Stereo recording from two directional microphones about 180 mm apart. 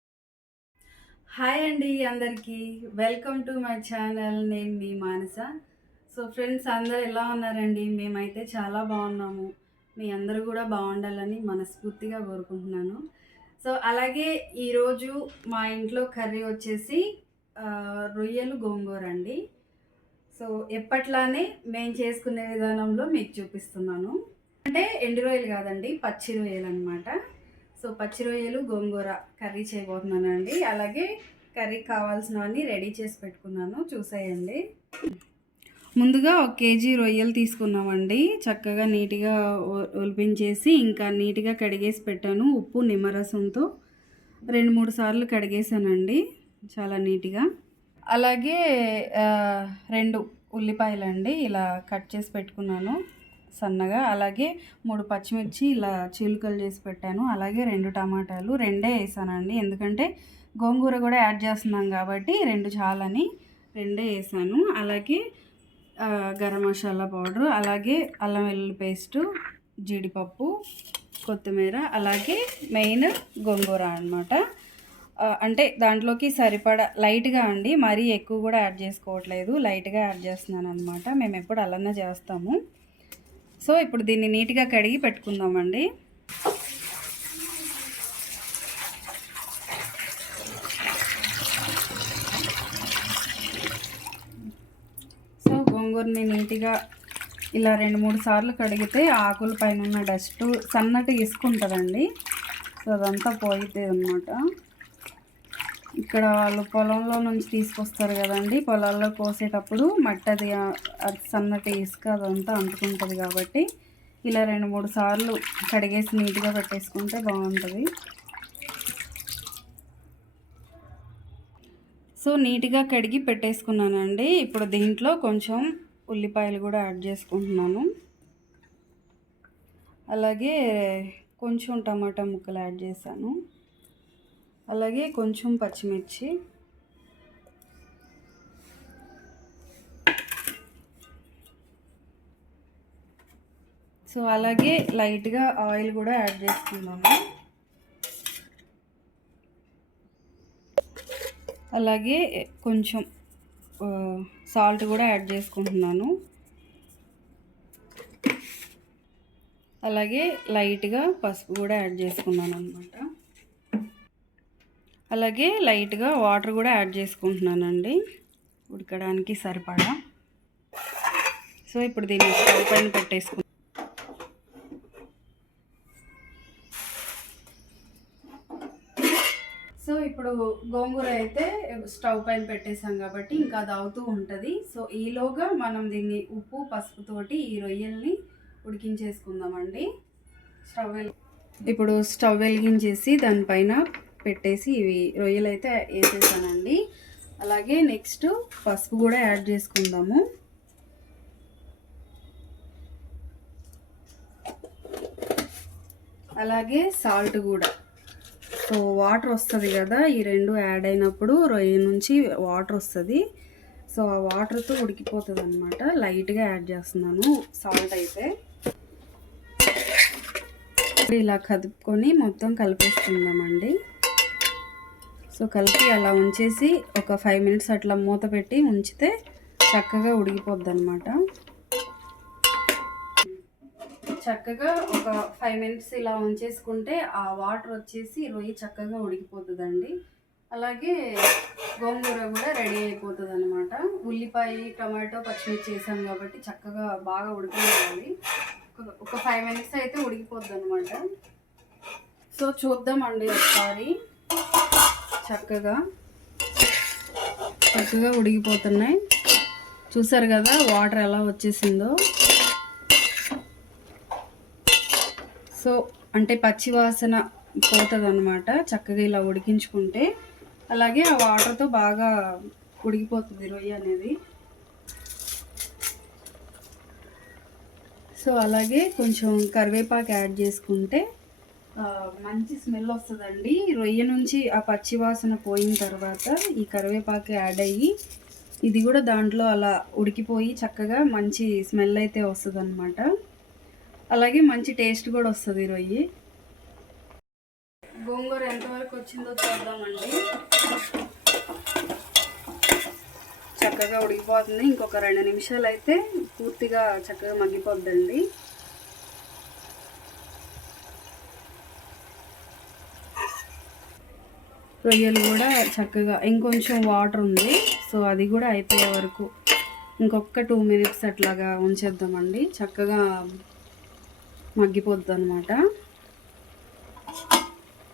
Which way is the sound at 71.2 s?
40° right (ahead or behind).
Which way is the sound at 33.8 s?
15° right (ahead or behind).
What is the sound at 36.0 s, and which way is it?
A woman's voice, 45° right (ahead or behind).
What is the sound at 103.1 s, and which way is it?
Speech, 5° left (ahead or behind).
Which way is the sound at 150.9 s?
50° right (ahead or behind).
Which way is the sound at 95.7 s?
35° left (ahead or behind).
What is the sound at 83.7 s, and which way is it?
A woman's voice, 55° right (ahead or behind).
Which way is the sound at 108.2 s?
5° left (ahead or behind).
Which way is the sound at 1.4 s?
10° right (ahead or behind).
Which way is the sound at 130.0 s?
45° right (ahead or behind).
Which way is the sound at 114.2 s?
10° left (ahead or behind).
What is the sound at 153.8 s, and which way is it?
Speech, 50° right (ahead or behind).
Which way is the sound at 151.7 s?
50° right (ahead or behind).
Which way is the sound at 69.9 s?
45° right (ahead or behind).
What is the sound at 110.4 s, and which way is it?
Speech, 15° left (ahead or behind).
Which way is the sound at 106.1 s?
20° left (ahead or behind).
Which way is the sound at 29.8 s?
15° right (ahead or behind).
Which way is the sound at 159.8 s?
55° right (ahead or behind).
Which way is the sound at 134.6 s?
30° right (ahead or behind).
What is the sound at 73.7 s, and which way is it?
Speech, 40° right (ahead or behind).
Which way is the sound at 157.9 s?
60° right (ahead or behind).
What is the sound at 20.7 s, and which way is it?
Speech, 10° right (ahead or behind).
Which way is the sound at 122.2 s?
35° right (ahead or behind).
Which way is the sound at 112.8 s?
15° right (ahead or behind).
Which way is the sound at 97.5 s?
25° left (ahead or behind).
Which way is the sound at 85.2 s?
35° right (ahead or behind).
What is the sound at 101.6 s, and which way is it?
Speech, 5° left (ahead or behind).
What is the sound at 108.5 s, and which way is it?
Speech, 20° left (ahead or behind).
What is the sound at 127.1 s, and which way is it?
Speech, 25° right (ahead or behind).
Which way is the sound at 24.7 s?
15° right (ahead or behind).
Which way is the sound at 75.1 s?
50° right (ahead or behind).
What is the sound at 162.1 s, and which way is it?
Speech, 75° right (ahead or behind).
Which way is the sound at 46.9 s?
35° right (ahead or behind).